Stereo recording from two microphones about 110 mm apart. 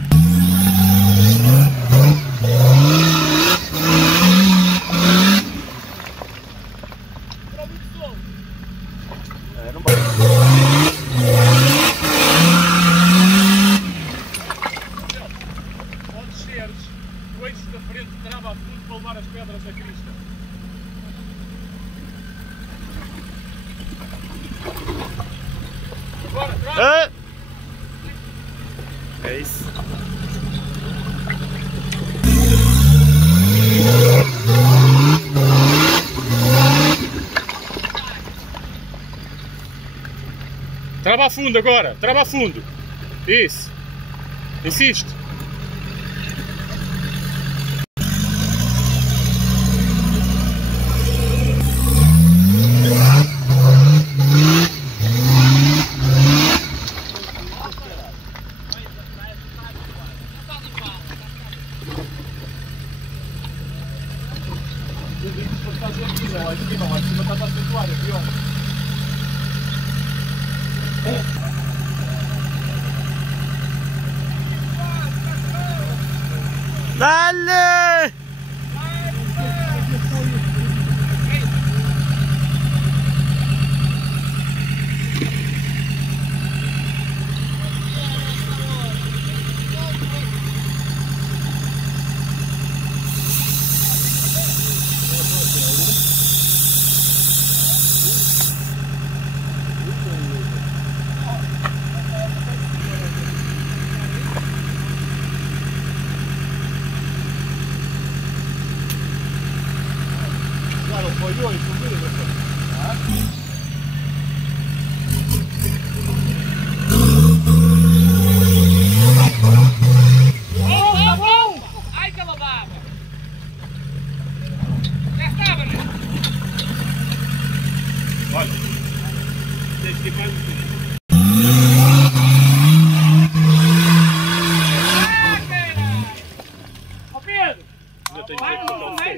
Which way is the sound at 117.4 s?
20° left (ahead or behind).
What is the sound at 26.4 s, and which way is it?
Vehicle, 5° right (ahead or behind).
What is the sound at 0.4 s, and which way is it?
Music, 25° left (ahead or behind).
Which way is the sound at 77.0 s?
Centre (ahead or behind).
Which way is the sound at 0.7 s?
5° left (ahead or behind).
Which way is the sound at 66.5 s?
50° left (ahead or behind).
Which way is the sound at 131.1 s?
Centre (ahead or behind).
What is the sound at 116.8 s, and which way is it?
Vehicle, 30° left (ahead or behind).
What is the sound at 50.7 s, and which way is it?
Vehicle, 20° left (ahead or behind).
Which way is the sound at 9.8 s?
15° left (ahead or behind).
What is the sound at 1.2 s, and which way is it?
Vehicle, 25° left (ahead or behind).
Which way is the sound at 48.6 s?
5° right (ahead or behind).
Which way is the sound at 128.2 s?
35° left (ahead or behind).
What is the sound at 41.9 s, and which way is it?
Speech, 90° right.